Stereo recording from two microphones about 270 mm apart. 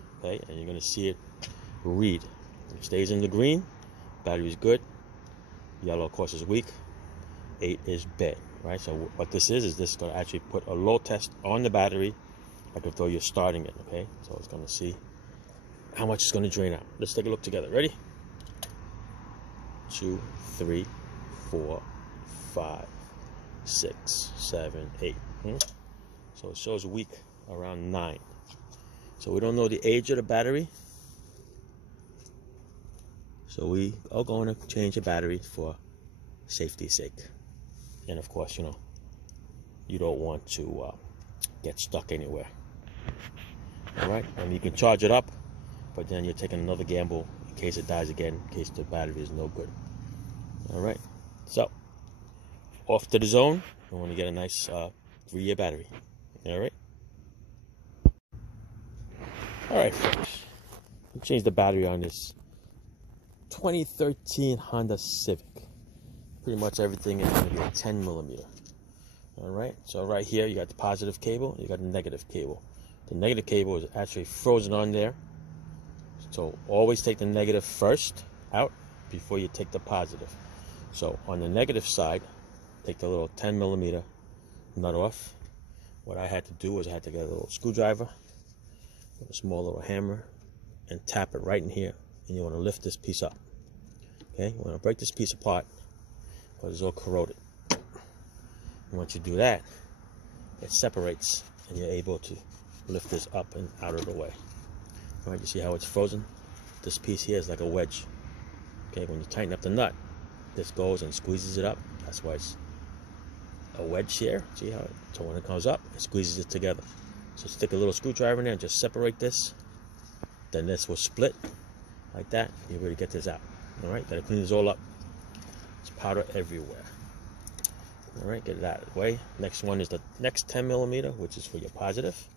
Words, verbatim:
Okay, and you're going to see it read. It stays in the green. Battery is good. Yellow, of course, is weak. Eight is bad, right? So what this is, is this is going to actually put a load test on the battery, like if though you're starting it, okay? So it's going to see how much it's going to drain out. Let's take a look together. Ready? Two, three, four, five, six, seven, eight. Hmm? So it shows weak around nine. So we don't know the age of the battery. So we are going to change the battery for safety's sake. And of course, you know, you don't want to uh, get stuck anywhere. All right, and you can charge it up, but then you're taking another gamble in case it dies again, in case the battery is no good. All right, so off to the zone. I want to get a nice uh, three-year battery. All right. All right, folks. We change the battery on this twenty thirteen Honda Civic. Pretty much everything is going to be a ten millimeter. All right. So right here, you got the positive cable. You got the negative cable. The negative cable is actually frozen on there. So always take the negative first out before you take the positive. So on the negative side, take the little ten millimeter nut off. What I had to do was I had to get a little screwdriver with a small little hammer and tap it right in here. And you want to lift this piece up. Okay, you want to break this piece apart because it's all corroded. And once you do that, it separates and you're able to lift this up and out of the way. All right, you see how it's frozen? This piece here is like a wedge. Okay, when you tighten up the nut, this goes and squeezes it up. That's why it's a wedge here. See how it, so when it comes up, it squeezes it together. So stick a little screwdriver in there and just separate this. Then this will split like that. You really get this out. All right, gotta clean this all up. There's powder everywhere. All right, get it out of the way. Next one is the next ten millimeter, which is for your positive.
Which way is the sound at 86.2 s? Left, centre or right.
Left.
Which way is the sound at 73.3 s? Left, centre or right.
Centre.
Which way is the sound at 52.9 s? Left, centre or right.
Centre.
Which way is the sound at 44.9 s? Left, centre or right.
Centre.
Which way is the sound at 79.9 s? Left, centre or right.
Centre.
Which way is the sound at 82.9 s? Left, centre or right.
Centre.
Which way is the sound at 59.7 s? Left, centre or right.
Left.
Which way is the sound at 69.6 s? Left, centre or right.
Centre.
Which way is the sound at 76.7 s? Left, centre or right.
Centre.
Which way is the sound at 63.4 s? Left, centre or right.
Centre.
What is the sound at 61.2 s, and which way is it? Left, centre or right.
Speech, centre.